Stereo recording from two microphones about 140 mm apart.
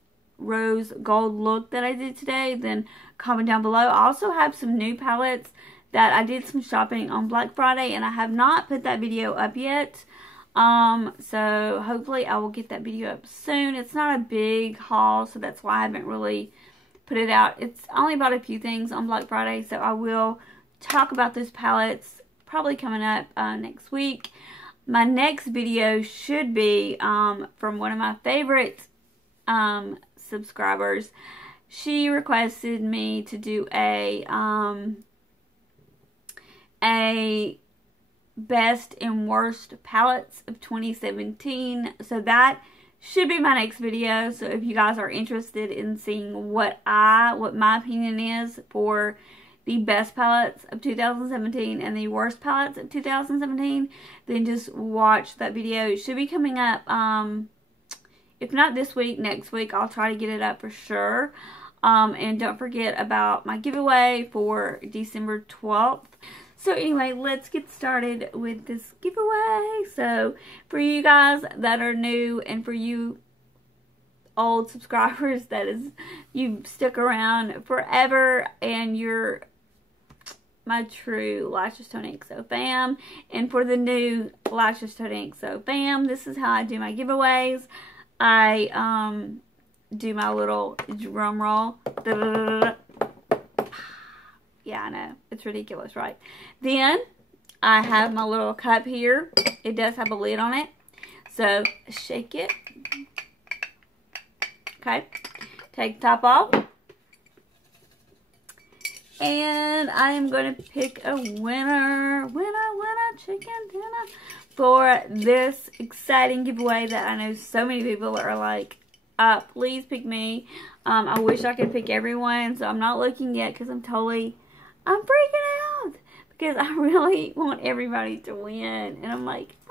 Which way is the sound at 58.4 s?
5° right (ahead or behind).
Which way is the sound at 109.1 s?
20° right (ahead or behind).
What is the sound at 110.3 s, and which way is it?
Speech, 10° right (ahead or behind).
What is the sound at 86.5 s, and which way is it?
A woman's voice, 5° right (ahead or behind).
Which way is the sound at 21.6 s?
10° right (ahead or behind).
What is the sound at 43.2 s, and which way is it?
A woman's voice, 5° right (ahead or behind).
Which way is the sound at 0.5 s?
Centre (ahead or behind).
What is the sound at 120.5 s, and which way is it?
Speech, centre (ahead or behind).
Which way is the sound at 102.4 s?
20° right (ahead or behind).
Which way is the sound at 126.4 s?
15° right (ahead or behind).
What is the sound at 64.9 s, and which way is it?
Speech, centre (ahead or behind).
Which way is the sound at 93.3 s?
5° right (ahead or behind).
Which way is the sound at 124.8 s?
10° right (ahead or behind).